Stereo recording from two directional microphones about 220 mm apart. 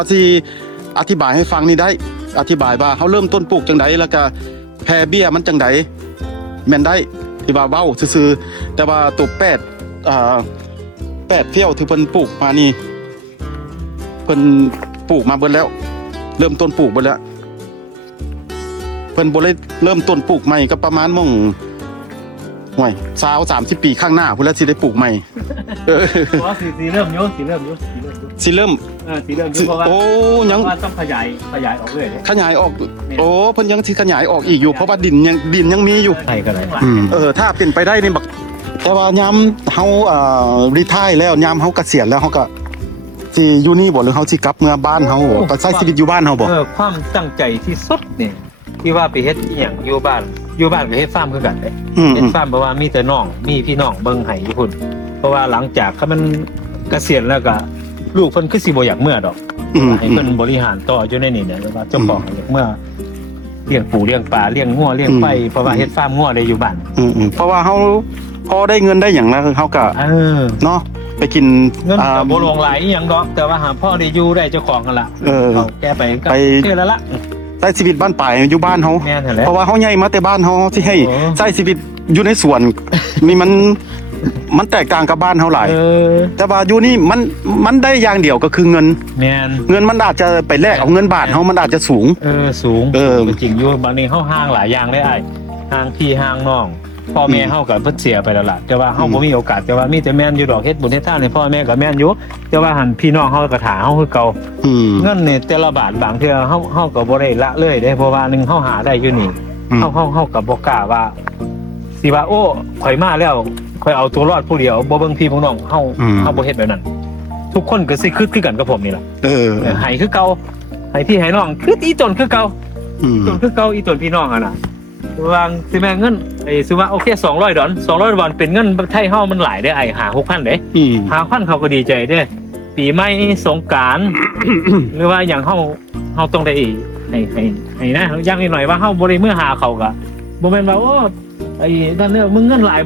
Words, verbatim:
ที่อธิบายให้ฟังนี่ได้อธิบายว่าเขาเริ่มต้นปลูกจังไดแล้วก็แพรเบี้ยมันจังไดแม่นได้ที่ว่าเว้าซื่อๆแต่ว่าตัวแปดอ่าแปดเที่ยวที่เพิ่นปลูกมานี่เพิ่นปลูกมาเบิดแล้วเริ่มต้นปลูกเบิดแล้วเพิ่นบ่ได้เริ่มต้นปลูกใหม่ก็ประมาณม่งห่วยสาวสามสิบปีข้างหน้าพุ่นแล้วสิได้ปลูกใหม่เออสิสิเริ่มอยู่สิเริ่มอยู่สิเริ่มเออสิเริ่มอยู่เพราะว่าโอ้ยังต้องขยายขยายออกเรื่อยขยายออกโอ้เพิ่นยังสิขยายออกอีกอยู่เพราะว่าดินยังดินยังมีอยู่ใช่ก็ได้เออถ้าเป็นไปได้นี่บักแต่ว่ายามเฮาอ่ารีไทร์แล้วยามเฮาเกษียณแล้วเฮาก็สิอยู่นี่บ่หรือเฮาสิกลับเมื่อบ้านเฮาบ่ก็ใช้ชีวิตอยู่บ้านเฮาบ่เออความตั้งใจที่สุดนี่ที่ว่าไปเฮ็ดอีหยังอยู่บ้านอยู่บ้านก็เฮ็ดฟาร์มคือกันเด้เฮ็ดฟาร์มเพราะว่ามีแต่น้องมีพี่น้องเบิ่งให้อยู่พุ่นเพราะว่าหลังจากถ้ามันเกษียณแล้วก็ลูกเพิ่นคือสิบ่อยากเมื่อดอกให้เพิ่นบริหารต่ออยู่ในนี่เนี่ยว่าเจ้าของอยากเมื่อเลี้ยงปูเลี้ยงปลาเลี้ยงงัวเลี้ยงไก่เพราะว่าเฮ็ดฟาร์มงัวได้อยู่บ้านเพราะว่าเฮาพอได้เงินได้หยังแล้วเฮาก็เออเนาะไปกินเงินก็บ่ลงหลายอีหยังดอกแต่ว่าหาพ่อได้อยู่ได้เจ้าของกันล่ะเออแกไปก็เท่าแล้วล่ะใช้ชีวิตบ้านป่าอยู่บ้านเฮาเพราะว่าเฮาใหญ่มาแต่บ้านเฮาสิให้ใช้ชีวิตอยู่ในสวนนี่มันมันแตกต่างกับบ้านเฮาหลายแต่ว่าอยู่นี่มันมันได้อย่างเดียวก็คือเงินเงินมันอาจจะไปแลกเอาเงินบาทเฮามันอาจจะสูงเออสูงเออจริงอยู่บางทีเฮาห่างหลายอย่างได้อ้ายห่างพี่ห่างน้องพ่อแม่เฮาก็เพิ่นเสียไปแล้วล่ะแต่ว่าเฮาบ่มีโอกาสแต่ว่ามีแต่แม่นอยู่ดอกเฮ็ดบุญเฮ็ดทานให้พ่อแม่ก็แม่นอยู่แต่ว่าหันพี่น้องเฮาก็ถาเฮาคือเก่าเงินนี่แต่ละบาทบางเทื่อเฮาเฮาก็บ่ได้ละเลยเด้เพราะว่านึงเฮาหาได้อยู่นี่เฮาเฮาเฮาก็บ่กล้าว่าสิว่าโอ้ข่อยมาแล้วข่อยเอาตัวรอดผู้เดียวบ่เบิ่งพี่น้องเฮาเฮาบ่เฮ็ดแบบนั้นทุกคนก็สิคือคือกันกับผมนี่ล่ะเออให้คือเก่าให้พี่ให้น้องคืออีตนคือเก่าตนคือเก่าอีตนพี่น้องอ่ะน่ะวางสิแม่เงินไอ้สิว่าโอเคสองร้อยดอลสองร้อยดอลเป็นเงินไทยเฮามันหลายได้ไอ้หา หกพัน เด้หา หกพันเขาก็ดีใจเด้ปีใหม่สงกรานต์หรือว่าอย่างเฮาเฮาต้องได้ให้ให้ให้นะอย่างนิดหน่อยว่าเฮาบ่ได้มื้อหาเขาก็บ่แม่นว่าโอ้ไอ้นั่นเนี่ยมึงเงินหลาย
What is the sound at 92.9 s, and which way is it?
Speech, 5° right (ahead or behind).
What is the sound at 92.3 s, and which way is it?
Speech, 20° left (ahead or behind).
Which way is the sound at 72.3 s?
20° left (ahead or behind).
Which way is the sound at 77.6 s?
15° right (ahead or behind).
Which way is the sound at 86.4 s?
10° right (ahead or behind).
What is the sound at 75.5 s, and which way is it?
Speech, 15° left (ahead or behind).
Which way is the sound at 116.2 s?
15° left (ahead or behind).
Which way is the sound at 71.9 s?
10° right (ahead or behind).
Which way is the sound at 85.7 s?
25° left (ahead or behind).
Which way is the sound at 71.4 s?
15° right (ahead or behind).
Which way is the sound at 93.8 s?
25° left (ahead or behind).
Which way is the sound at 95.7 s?
20° left (ahead or behind).